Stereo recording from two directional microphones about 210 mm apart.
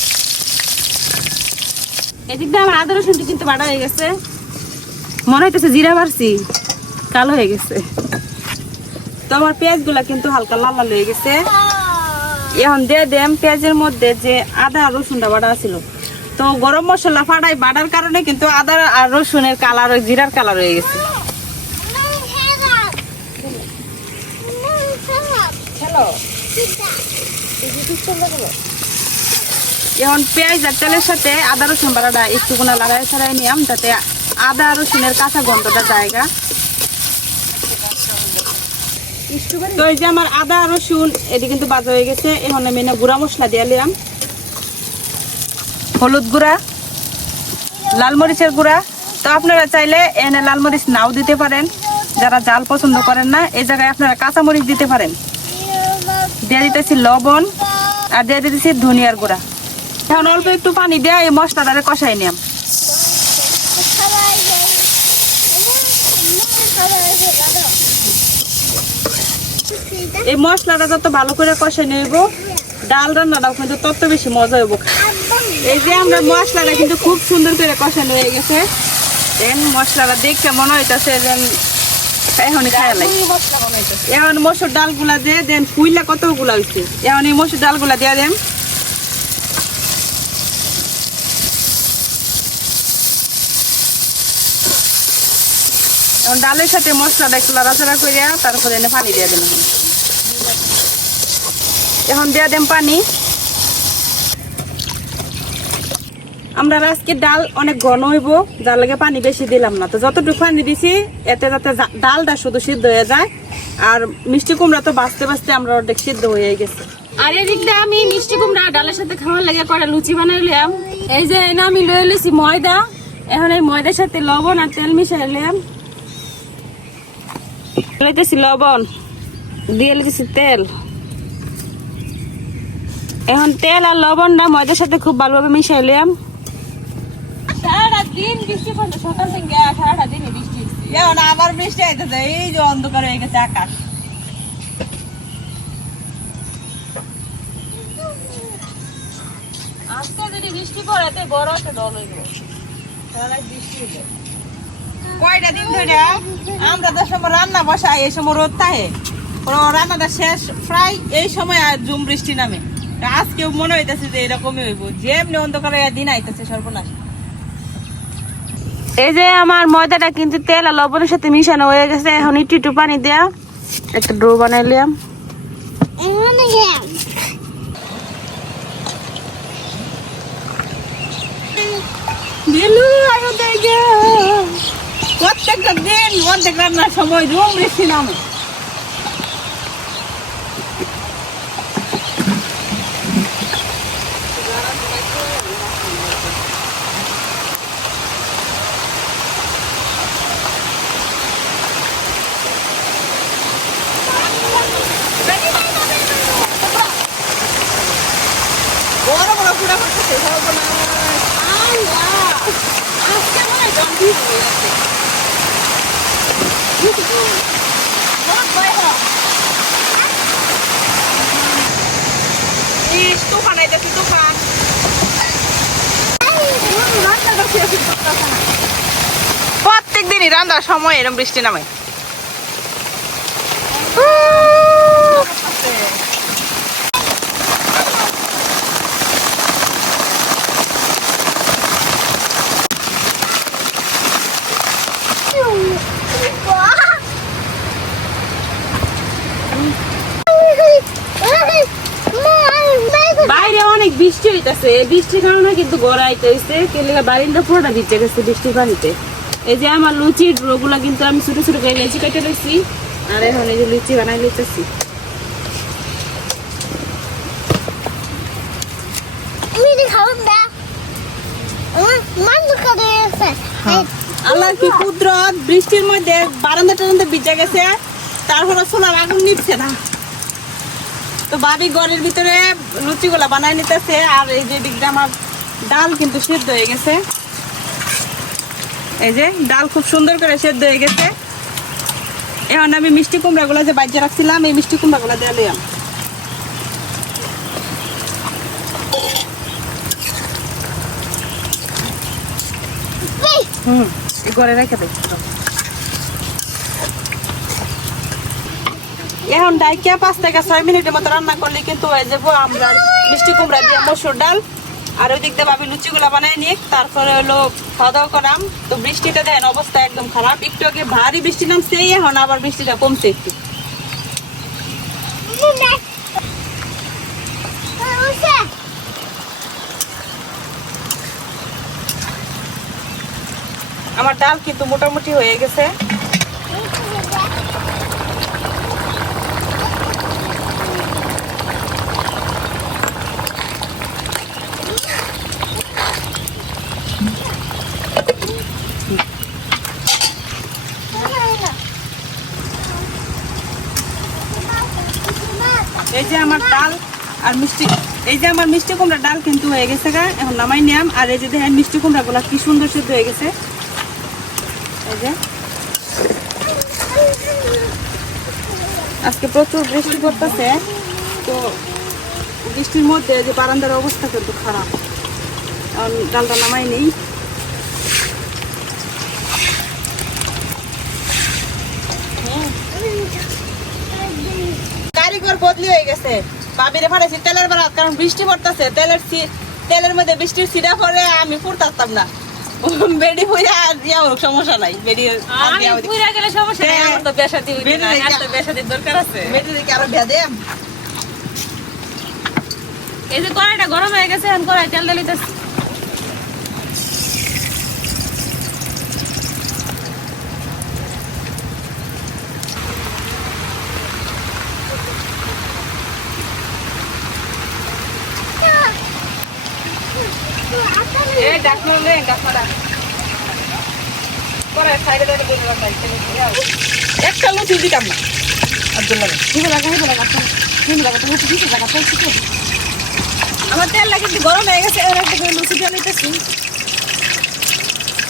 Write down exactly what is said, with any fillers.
এদিক দিয়ে আমার আদা রসুনটি কিন্তু বাটা হয়ে গেছে, মনে হইতেছে জিরা বাড়ছি, কালো হয়ে গেছে। তো আমার পেঁয়াজগুলা কিন্তু হালকা লাল লাল হয়ে গেছে। এখন দিয়ে দেম পেঁয়াজের মধ্যে যে আদা রসুনটা বাটা ছিল। তো গরম মশলা ফাটাই বাটার কারণে কিন্তু আদা আর রসুনের কালার ওই জিরার কালার হয়ে গেছে। এখন পেঁয়াজ আর তেলের সাথে আদা রসুন বাটাটা একটু কোনা লাগাই ছাড়াই নিলাম, তাতে আদা রসুনের কাঁচা গন্ধটা জায়গা। তো এই যে আমার আদা রসুন এটি কিন্তু বাজা হয়ে গেছে। এখন আমি না গুঁড়া মশলা দিয়ে নিলাম, হলুদ গুঁড়া, লাল মরিচের গুঁড়া। তো আপনারা চাইলে এনে লাল মরিচ নাও দিতে পারেন, যারা জাল পছন্দ করেন না এই জায়গায় আপনারা কাঁচা মরিচ দিতে পারেন। দিয়ে দিতেছি লবণ আর দিয়ে দিতেছি ধনিয়ার গুঁড়া। এখন অল্প একটু পানি দিয়ে এই মশলাটারে কষাই নিলাম। এই মশলাটা যত ভালো করে কষে নেব ডাল রান্নাটাও কিন্তু তত বেশি মজা হইব। এই যে আমরা মশলাটা কিন্তু খুব সুন্দর করে কষানো হয়ে গেছে। দেন মশলাটা দেখতে মনে হইতেছে যে এখন খাই লাগে। এখন মসুর ডালগুলা দিয়ে দেন ফুইলা কতগুলা হয়েছে, এখন এই মসুর ডালগুলা দিয়ে দেন। এখন ডালের সাথে মশলাটা একটু লড়াচড়া করে তারপরে এনে পানি দিয়ে দেন। এখন দিয়ে দেন পানি। আমরা আজকে ডাল অনেক ঘন হইব, যার লাগে পানি বেশি দিলাম না। তো যতটুকু পানি দিছি এতে যাতে ডালটা শুধু সিদ্ধ হয়ে যায়। আর মিষ্টি কুমড়া তো বাঁচতে বাঁচতে আমরা অর্ধেক সিদ্ধ হয়ে গেছে। আর এদিকটা আমি মিষ্টি কুমড়া ডালের সাথে খাওয়ার লাগে করে লুচি বানাইলাম। এই যে না আমি লয়ে লইছি ময়দা। এখন এই ময়দার সাথে লবণ আর তেল মিশাইলাম। লইতেছি লবণ, দিয়ে লইতেছি তেল। এখন তেল আর লবণটা ময়দার সাথে খুব ভালোভাবে মিশাইলাম। সারাদিন বৃষ্টি পড়ছে, সকাল থেকে সারাটা দিন বৃষ্টি। এখন আবার বৃষ্টি আইতেছে, এই যে অন্ধকার হয়ে গেছে আকাশ। আজকে যদি বৃষ্টি পড়াতে বড় একটা দল হইব, সারা বৃষ্টি হইল। কয়টা দিন ধরে আমরা যে সময় রান্না বসাই এই সময় রোদ থাকে, রান্নাটা শেষ প্রায় এই সময় আর ঝুম বৃষ্টি নামে। আজকে মনে হইতেছে যে এরকমই হইব, যেমনি অন্ধকার দিন আইতেছে সর্বনাশ। এই যে আমার ময়দাটা কিন্তু তেল আর লবণের সাথে মিশানো হয়ে গেছে। এখন একটু একটু পানি দেয়া একটা ডো বানাইলাম। প্রত্যেকটা দিন অর্ধেক রান্নার সময় ঝুম বৃষ্টি নামে। তুফান আইতেছে, তুফান প্রত্যেক দিনই রান্নার সময় এরকম বৃষ্টি নামে। বাইরে অনেক বৃষ্টি হইতেছে, বৃষ্টির কারণে কিন্তু গড়াইতে হয়েছে, বারিন্দা পুরোটা ভিজে গেছে বৃষ্টির পানিতে। এই যে আমার লুচির ডোগুলা কিন্তু আমি ছোট ছোট করে লেচি কেটে রয়েছি, আর এখন এই যে লুচি বানাই লিতেছি। আল্লাহর কি কুদরত, বৃষ্টির মধ্যে বারান্দা টারান্দা ভিজে গেছে, তারপরে সোলার আগুন নিচ্ছে না। তো বাড়ি ঘরের ভিতরে লুচি গুলা বানাই নিতেছে, আর এই যে দিকটা আমার ডাল কিন্তু সেদ্ধ হয়ে গেছে। এই যে ডাল খুব সুন্দর করে সেদ্ধ হয়ে গেছে। এখন আমি মিষ্টি কুমড়া গুলা যে বাজিয়ে রাখছিলাম, এই মিষ্টি কুমড়া গুলা দিয়ে দিলাম। হুম ঘরে রেখে দেখ। এখন ডাইকিয়া পাঁচ থেকে ছয় মিনিটের মতো রান্না করলে কিন্তু হয়ে যাবো আমরা মিষ্টি কুমড়া দিয়ে মসুর ডাল। আর ওই দিক দিয়ে ভাবি লুচি গুলা বানাই নিক, তারপরে হলো খাওয়া দাওয়া করাম। তো বৃষ্টিটা দেখেন অবস্থা একদম খারাপ, একটু আগে ভারী বৃষ্টি নামছে, এখন আবার বৃষ্টিটা কমছে একটু। আমার ডাল কিন্তু মোটামুটি হয়ে গেছে। এই যে আমার ডাল আর মিষ্টি, এই যে আমার মিষ্টি কুমড়া ডাল কিন্তু হয়ে গেছে গা, এখন নামাই নিলাম। আর এই যে দেখেন মিষ্টি কুমড়া গুলা কি সুন্দর সেদ্ধ হয়ে গেছে। এই যে আজকে প্রচুর বৃষ্টি পড়তেছে, তো বৃষ্টির মধ্যে যে বারান্দার অবস্থা কিন্তু খারাপ। এখন ডালটা নামাই নেই। কারিগর বদলি হয়ে গেছে, বাবিরে ফাটাইছি তেলের বারাত, কারণ বৃষ্টি পড়তেছে, তেলের তেলের মধ্যে বৃষ্টির ছিটা পরে আমি ফুটতাম না। বেডি পুরা দিয়া হোক সমস্যা নাই, বেডি পুরা গেলে সমস্যা নাই, আমার তো বেশা দিই না, আর তো বেশা দিই দরকার আছে। বেডি কি আরো বিয়া দেম। এই যে কড়াইটা গরম হয়ে গেছে, এখন কড়াই তেল দিতেছি। এই ডাকলো লে ডাকমালা করে সাইডে দাঁড়িয়ে বলে রাখাই একটা লুচি দিতাম না। আব্দুল্লাহ ঠিক লাগা ঠিক লাগা ঠিক লাগা তুমি ঠিক লাগা ঠিক আছে। আমার তেল লাগে গরম হয়ে গেছে, এর একটা করে লুচি দিয়ে নিতেছি।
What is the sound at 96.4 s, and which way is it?
Speech, 15° left (ahead or behind).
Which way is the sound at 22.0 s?
25° left (ahead or behind).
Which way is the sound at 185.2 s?
10° left (ahead or behind).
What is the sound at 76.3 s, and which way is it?
Speech, 5° left (ahead or behind).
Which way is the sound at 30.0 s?
5° left (ahead or behind).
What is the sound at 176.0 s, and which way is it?
Speech, 30° right (ahead or behind).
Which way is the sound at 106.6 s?
10° left (ahead or behind).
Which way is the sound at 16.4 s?
10° left (ahead or behind).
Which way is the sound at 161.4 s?
Centre (ahead or behind).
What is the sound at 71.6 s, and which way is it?
Speech, 30° left (ahead or behind).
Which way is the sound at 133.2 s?
30° left (ahead or behind).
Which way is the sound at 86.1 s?
5° left (ahead or behind).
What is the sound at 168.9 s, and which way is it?
Speech, 10° left (ahead or behind).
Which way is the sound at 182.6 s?
10° left (ahead or behind).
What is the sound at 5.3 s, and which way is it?
Speech, centre (ahead or behind).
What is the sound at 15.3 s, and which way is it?
Speech, 30° left (ahead or behind).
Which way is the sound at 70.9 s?
10° left (ahead or behind).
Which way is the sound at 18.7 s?
5° left (ahead or behind).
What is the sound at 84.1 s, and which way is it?
Speech, 10° left (ahead or behind).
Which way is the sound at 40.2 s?
30° left (ahead or behind).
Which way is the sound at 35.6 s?
20° left (ahead or behind).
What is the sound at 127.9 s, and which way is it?
A woman's voice, 35° left (ahead or behind).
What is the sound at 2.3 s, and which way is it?
Speech, 5° left (ahead or behind).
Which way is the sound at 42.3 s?
25° left (ahead or behind).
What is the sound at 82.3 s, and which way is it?
Speech, 15° left (ahead or behind).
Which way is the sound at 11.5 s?
25° left (ahead or behind).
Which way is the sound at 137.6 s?
20° left (ahead or behind).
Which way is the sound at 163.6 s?
5° left (ahead or behind).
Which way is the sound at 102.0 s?
10° left (ahead or behind).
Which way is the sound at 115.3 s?
10° left (ahead or behind).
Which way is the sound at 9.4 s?
20° left (ahead or behind).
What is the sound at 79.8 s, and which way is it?
Speech, 10° left (ahead or behind).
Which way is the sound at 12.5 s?
10° left (ahead or behind).